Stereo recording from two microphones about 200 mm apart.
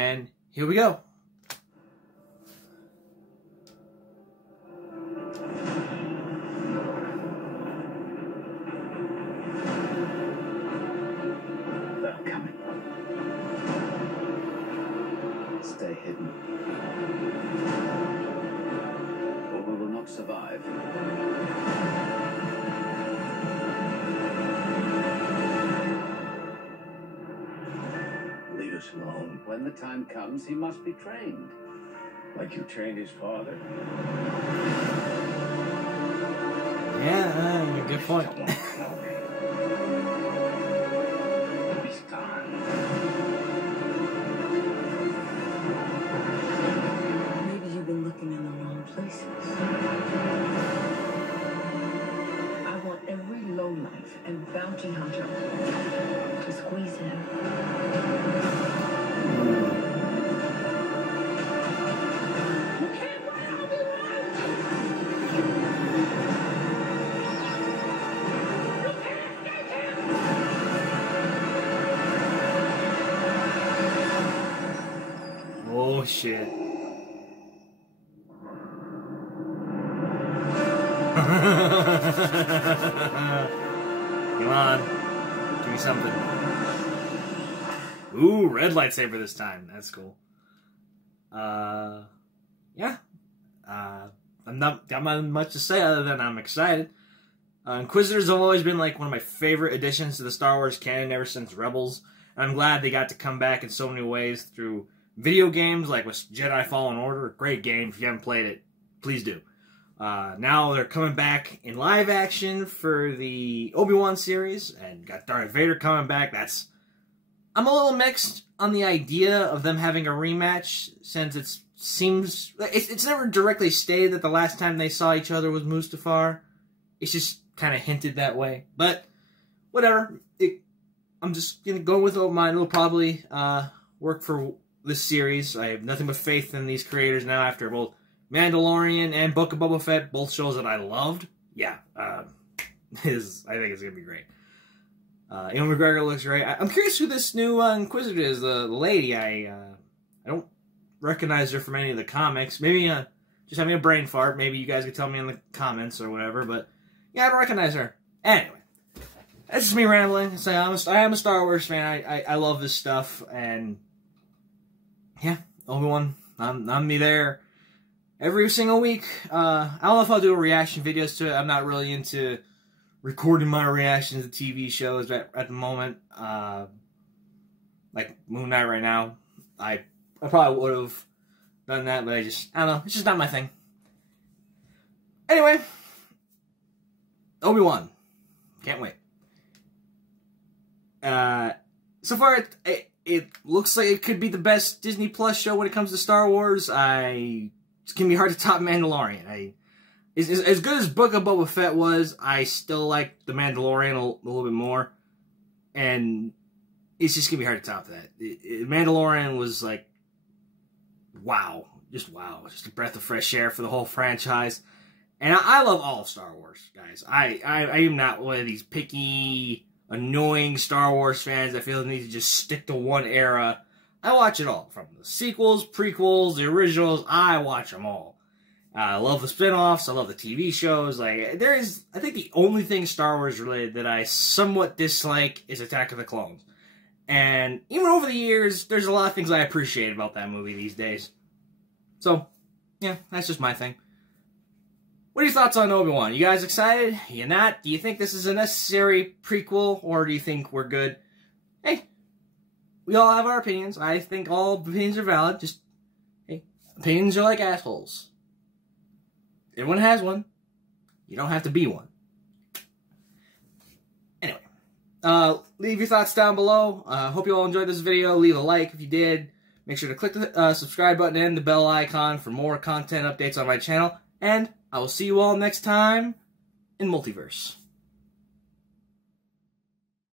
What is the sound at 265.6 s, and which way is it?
Speech, 20° right (ahead or behind).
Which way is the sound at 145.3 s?
15° right (ahead or behind).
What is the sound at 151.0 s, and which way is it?
Speech, 15° right (ahead or behind).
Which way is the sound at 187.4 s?
20° right (ahead or behind).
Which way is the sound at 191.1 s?
15° right (ahead or behind).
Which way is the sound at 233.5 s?
20° right (ahead or behind).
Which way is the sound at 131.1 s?
15° right (ahead or behind).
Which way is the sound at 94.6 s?
20° right (ahead or behind).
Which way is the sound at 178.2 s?
20° right (ahead or behind).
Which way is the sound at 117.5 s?
20° right (ahead or behind).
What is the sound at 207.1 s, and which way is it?
Speech, 15° right (ahead or behind).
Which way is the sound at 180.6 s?
20° right (ahead or behind).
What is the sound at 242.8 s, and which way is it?
Speech, 20° right (ahead or behind).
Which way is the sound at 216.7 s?
20° right (ahead or behind).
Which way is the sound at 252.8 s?
20° right (ahead or behind).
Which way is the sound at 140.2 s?
20° right (ahead or behind).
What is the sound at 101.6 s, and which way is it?
Speech, 15° right (ahead or behind).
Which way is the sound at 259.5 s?
20° right (ahead or behind).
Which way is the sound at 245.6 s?
20° right (ahead or behind).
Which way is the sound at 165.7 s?
20° right (ahead or behind).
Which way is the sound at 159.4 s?
10° right (ahead or behind).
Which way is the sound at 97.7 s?
15° right (ahead or behind).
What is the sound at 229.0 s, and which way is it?
Speech, 20° right (ahead or behind).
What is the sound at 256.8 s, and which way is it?
Speech, 20° right (ahead or behind).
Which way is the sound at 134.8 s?
15° right (ahead or behind).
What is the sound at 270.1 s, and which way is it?
Speech, 20° right (ahead or behind).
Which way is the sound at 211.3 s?
20° right (ahead or behind).